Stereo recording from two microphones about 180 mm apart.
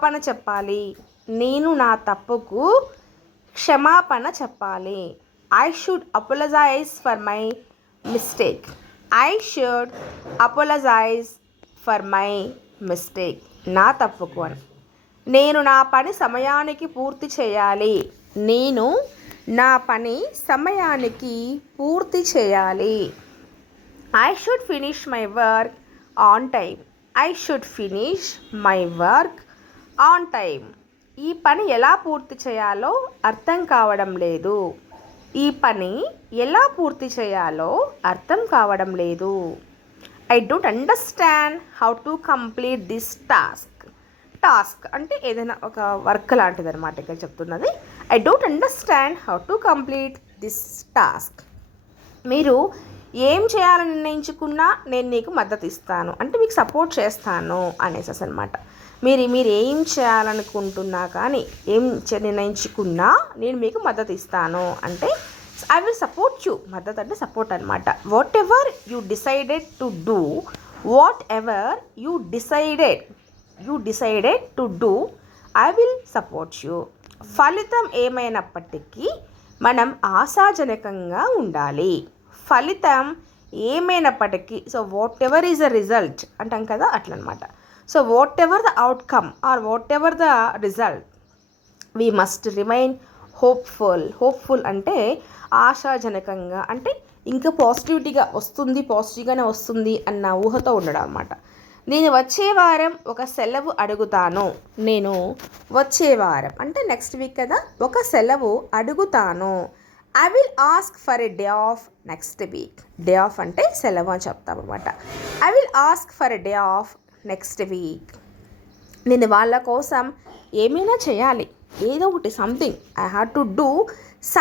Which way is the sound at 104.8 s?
30° left (ahead or behind).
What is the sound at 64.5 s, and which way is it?
Speech, 15° left (ahead or behind).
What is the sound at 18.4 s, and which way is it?
Speech, 25° left (ahead or behind).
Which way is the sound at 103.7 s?
5° left (ahead or behind).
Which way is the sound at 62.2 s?
5° left (ahead or behind).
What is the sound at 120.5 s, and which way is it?
Speech, 35° left (ahead or behind).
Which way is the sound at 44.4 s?
15° left (ahead or behind).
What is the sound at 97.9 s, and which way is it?
A woman's voice, 25° left (ahead or behind).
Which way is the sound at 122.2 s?
30° left (ahead or behind).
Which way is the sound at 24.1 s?
10° left (ahead or behind).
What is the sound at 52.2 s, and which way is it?
A woman's voice, 10° left (ahead or behind).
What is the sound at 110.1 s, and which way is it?
Speech, 30° left (ahead or behind).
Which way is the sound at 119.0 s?
20° left (ahead or behind).